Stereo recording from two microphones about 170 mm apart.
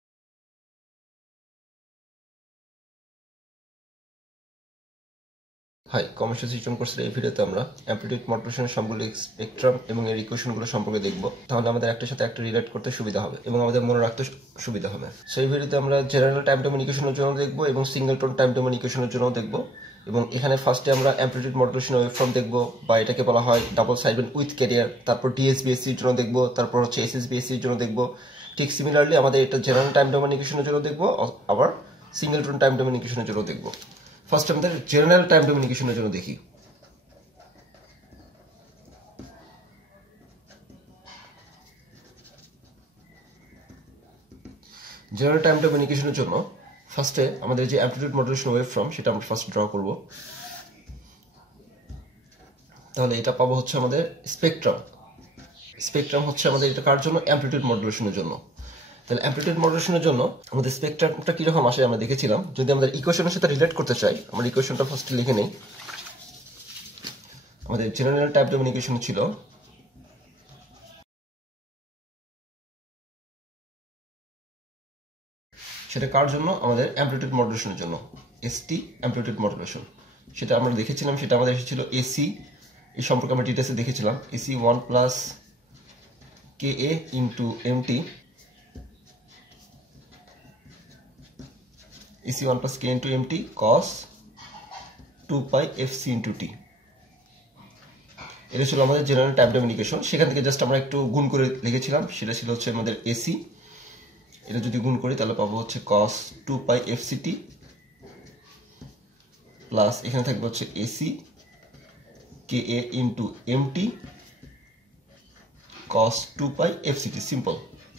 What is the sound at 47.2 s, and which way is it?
Speech, 50° right (ahead or behind).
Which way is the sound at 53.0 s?
45° right (ahead or behind).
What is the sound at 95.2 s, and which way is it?
Speech, 40° right (ahead or behind).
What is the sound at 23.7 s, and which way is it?
Speech, 30° right (ahead or behind).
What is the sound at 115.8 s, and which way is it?
Speech, 40° right (ahead or behind).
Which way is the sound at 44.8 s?
60° right (ahead or behind).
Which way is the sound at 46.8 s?
50° right (ahead or behind).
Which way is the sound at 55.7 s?
50° right (ahead or behind).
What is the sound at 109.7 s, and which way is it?
Speech, 40° right (ahead or behind).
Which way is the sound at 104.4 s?
40° right (ahead or behind).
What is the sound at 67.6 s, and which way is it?
Speech, 45° right (ahead or behind).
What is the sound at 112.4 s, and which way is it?
Speech, 40° right (ahead or behind).